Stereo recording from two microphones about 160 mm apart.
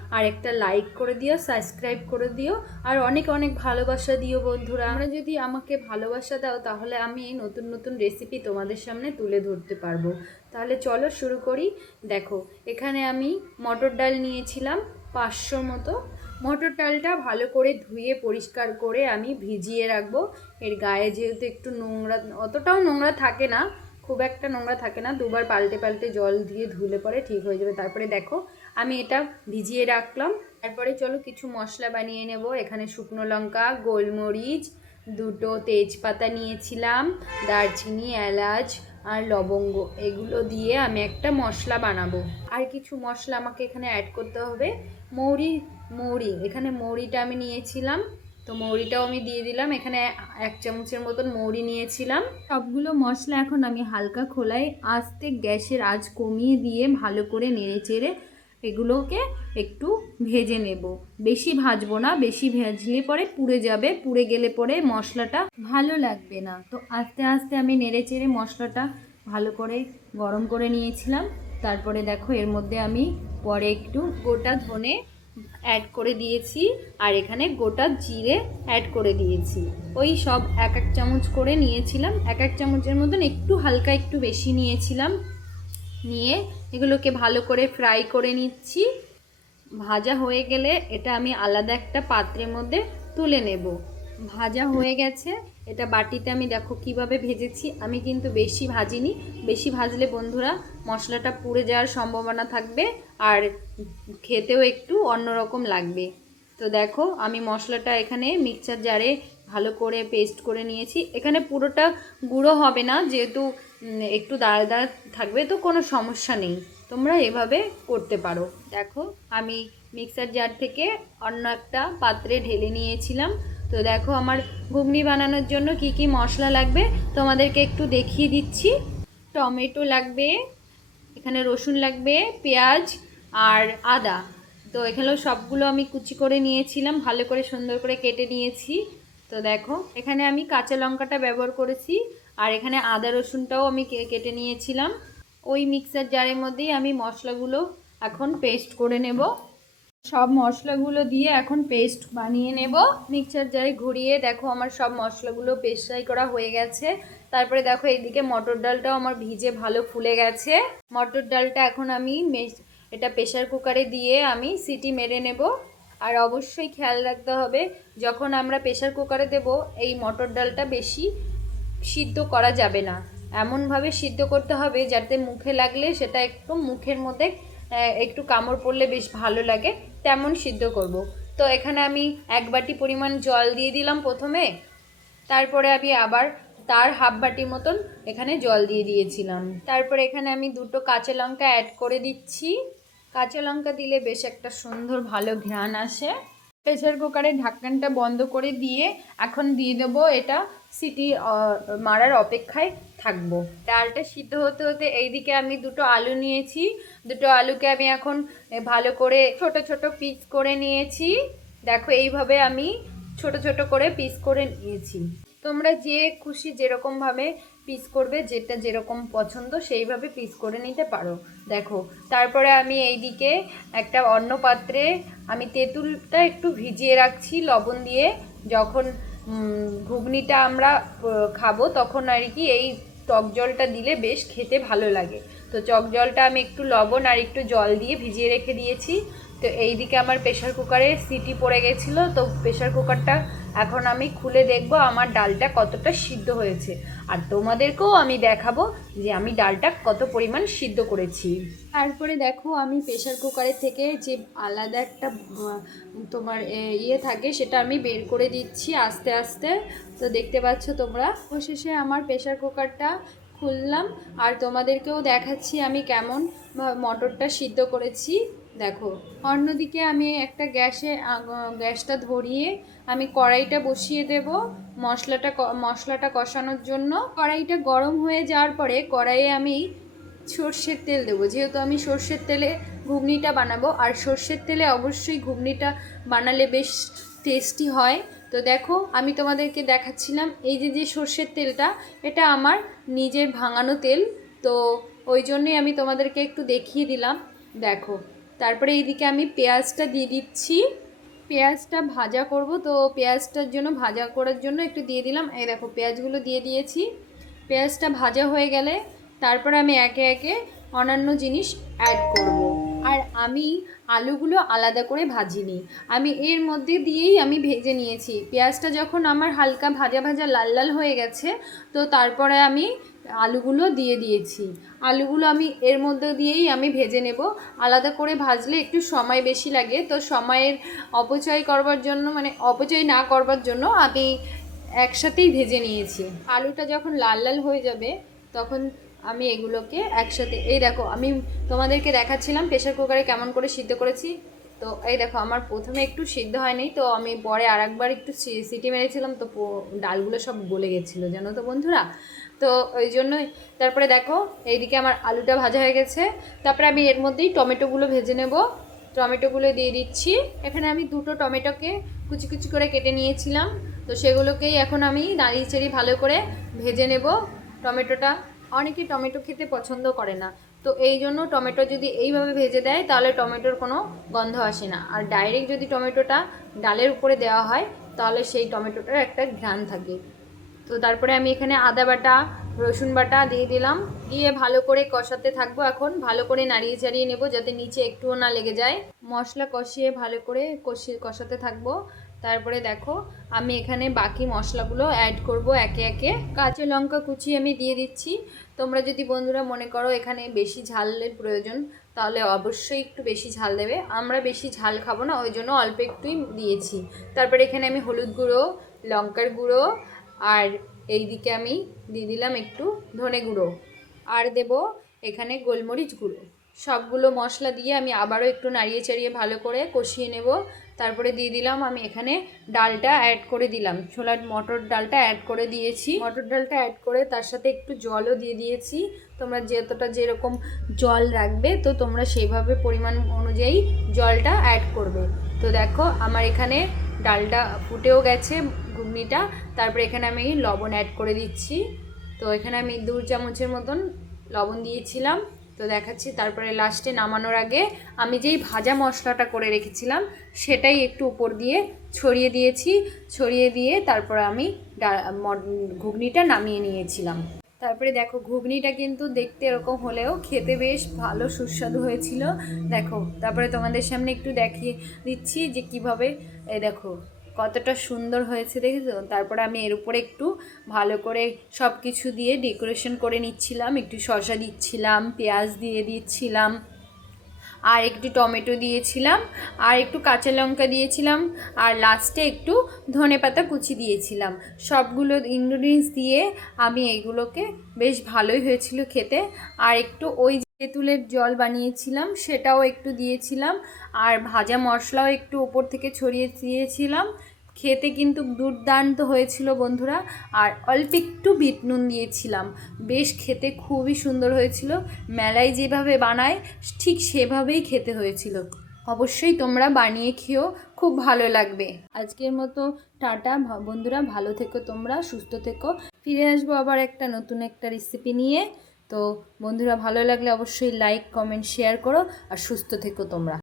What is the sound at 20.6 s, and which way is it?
A woman's voice, 10° left (ahead or behind).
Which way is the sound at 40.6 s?
10° left (ahead or behind).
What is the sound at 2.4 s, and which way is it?
A woman's voice, 5° left (ahead or behind).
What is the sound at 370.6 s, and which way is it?
A woman's voice, 15° left (ahead or behind).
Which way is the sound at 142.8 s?
15° left (ahead or behind).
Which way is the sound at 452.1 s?
15° left (ahead or behind).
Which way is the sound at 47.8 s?
15° left (ahead or behind).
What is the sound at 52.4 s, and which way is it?
A woman's voice, 20° left (ahead or behind).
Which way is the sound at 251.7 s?
25° left (ahead or behind).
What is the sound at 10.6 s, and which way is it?
A woman's voice, 5° left (ahead or behind).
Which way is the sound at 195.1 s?
Centre (ahead or behind).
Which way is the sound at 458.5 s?
15° left (ahead or behind).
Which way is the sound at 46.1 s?
15° left (ahead or behind).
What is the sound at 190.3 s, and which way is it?
A woman's voice, 15° left (ahead or behind).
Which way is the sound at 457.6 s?
20° left (ahead or behind).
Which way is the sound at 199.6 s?
25° left (ahead or behind).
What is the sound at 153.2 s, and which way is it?
A woman's voice, 10° left (ahead or behind).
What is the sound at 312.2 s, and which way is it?
Music, centre (ahead or behind).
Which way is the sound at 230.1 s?
15° left (ahead or behind).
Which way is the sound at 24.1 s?
10° left (ahead or behind).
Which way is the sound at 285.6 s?
20° left (ahead or behind).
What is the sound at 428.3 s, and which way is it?
A woman's voice, 15° left (ahead or behind).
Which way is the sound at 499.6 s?
15° left (ahead or behind).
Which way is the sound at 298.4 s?
25° left (ahead or behind).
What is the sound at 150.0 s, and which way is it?
A woman's voice, 20° left (ahead or behind).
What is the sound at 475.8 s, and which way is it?
A woman's voice, 15° left (ahead or behind).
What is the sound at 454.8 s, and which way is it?
A woman's voice, 15° left (ahead or behind).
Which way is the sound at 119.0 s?
15° left (ahead or behind).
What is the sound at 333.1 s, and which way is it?
A woman's voice, 20° left (ahead or behind).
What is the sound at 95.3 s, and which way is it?
A woman's voice, 15° left (ahead or behind).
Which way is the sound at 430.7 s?
30° left (ahead or behind).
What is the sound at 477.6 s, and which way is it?
A woman's voice, 15° left (ahead or behind).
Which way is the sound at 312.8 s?
25° left (ahead or behind).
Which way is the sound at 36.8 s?
10° left (ahead or behind).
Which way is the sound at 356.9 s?
25° left (ahead or behind).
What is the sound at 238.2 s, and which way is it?
A woman's voice, 15° left (ahead or behind).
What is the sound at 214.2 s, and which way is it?
A woman's voice, 10° left (ahead or behind).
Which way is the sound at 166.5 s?
15° left (ahead or behind).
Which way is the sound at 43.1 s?
10° left (ahead or behind).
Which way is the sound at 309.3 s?
25° left (ahead or behind).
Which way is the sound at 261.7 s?
25° left (ahead or behind).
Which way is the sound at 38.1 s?
10° left (ahead or behind).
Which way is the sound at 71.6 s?
15° left (ahead or behind).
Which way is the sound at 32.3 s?
10° left (ahead or behind).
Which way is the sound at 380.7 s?
25° left (ahead or behind).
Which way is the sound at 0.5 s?
10° left (ahead or behind).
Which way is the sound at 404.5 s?
20° left (ahead or behind).